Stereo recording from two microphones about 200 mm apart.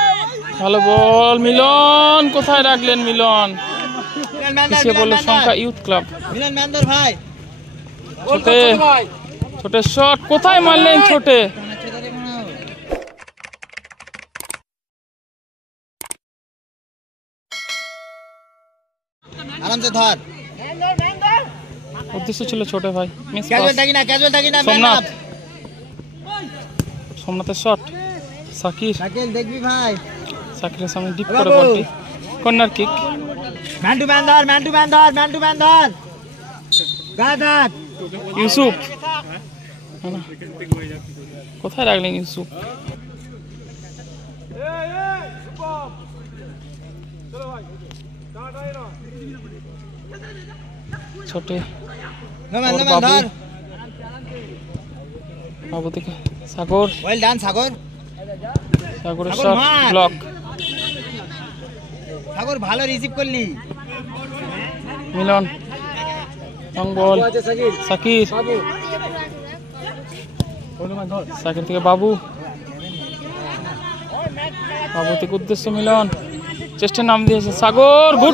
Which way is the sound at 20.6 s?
45° left (ahead or behind).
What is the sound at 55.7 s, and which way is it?
Speech, 5° left (ahead or behind).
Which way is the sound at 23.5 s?
45° right (ahead or behind).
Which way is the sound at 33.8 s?
40° right (ahead or behind).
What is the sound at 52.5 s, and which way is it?
A man's voice, 50° right (ahead or behind).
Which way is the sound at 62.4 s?
45° right (ahead or behind).